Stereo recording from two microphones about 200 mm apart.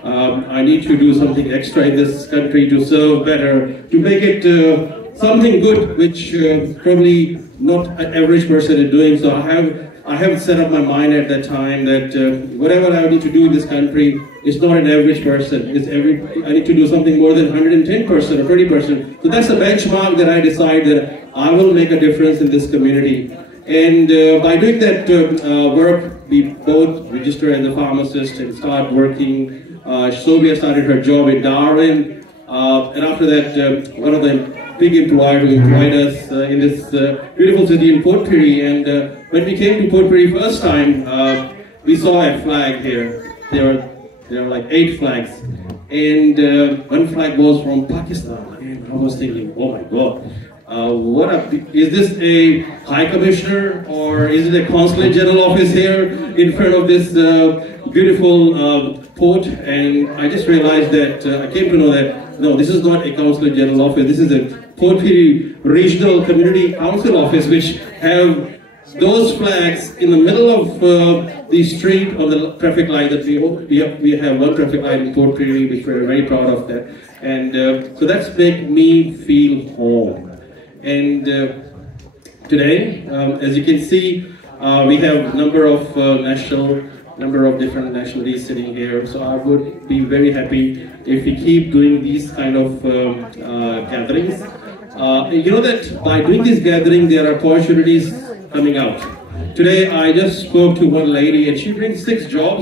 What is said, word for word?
Um, I need to do something extra in this country to serve better, to make it uh, something good, which uh, probably not an average person is doing. So I have, I have set up my mind at that time that uh, whatever I need to do in this country is not an average person. It's every, I need to do something more than one hundred ten percent or twenty percent. So that's the benchmark that I decide that I will make a difference in this community. And uh, by doing that uh, uh, work, we both register as a pharmacist and start working. Uh, Sobia started her job in Darwin, uh, and after that, uh, one of the big employers who employed us uh, in this uh, beautiful city in Port Pirie. And uh, when we came to Port Pirie first time, uh, we saw a flag here. There were there were like eight flags, and uh, one flag was from Pakistan. And I was thinking, oh my God. Uh, what a, is this a high commissioner or is it a consulate general office here in front of this uh, beautiful uh, port? And I just realized that uh, I came to know that no, this is not a consulate general office. This is a Port Pirie Regional Community Council office, which have those flags in the middle of uh, the street on the traffic light that we we have, we have one traffic light in Port Pirie, which we're very proud of that. And uh, so that's make me feel home. And uh, today, um, as you can see, uh, we have a number of uh, national, number of different nationalities sitting here. So I would be very happy if we keep doing these kind of um, uh, gatherings. Uh, you know that by doing this gathering, there are opportunities coming out. Today, I just spoke to one lady, and she brings six jobs.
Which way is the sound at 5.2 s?
60° left (ahead or behind).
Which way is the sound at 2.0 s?
60° left (ahead or behind).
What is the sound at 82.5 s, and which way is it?
A man's voice, 60° left (ahead or behind).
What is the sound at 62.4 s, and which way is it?
A man's voice, 60° left (ahead or behind).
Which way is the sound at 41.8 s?
60° left (ahead or behind).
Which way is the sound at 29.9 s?
60° left (ahead or behind).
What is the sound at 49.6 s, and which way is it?
A man's voice, 60° left (ahead or behind).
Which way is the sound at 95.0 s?
60° left (ahead or behind).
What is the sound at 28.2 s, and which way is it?
Speech, 60° left (ahead or behind).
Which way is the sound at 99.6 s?
60° left (ahead or behind).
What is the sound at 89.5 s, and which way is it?
A man's voice, 60° left (ahead or behind).